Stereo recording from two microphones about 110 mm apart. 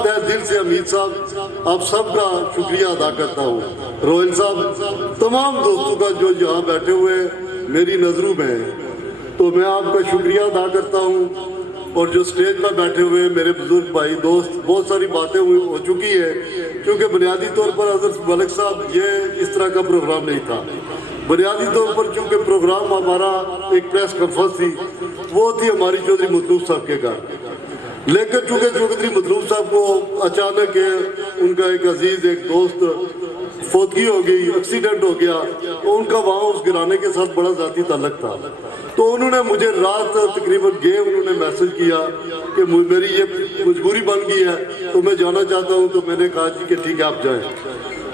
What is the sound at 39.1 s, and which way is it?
A man's voice, 20° right (ahead or behind).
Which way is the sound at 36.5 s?
25° right (ahead or behind).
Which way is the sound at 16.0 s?
20° right (ahead or behind).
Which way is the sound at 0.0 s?
20° right (ahead or behind).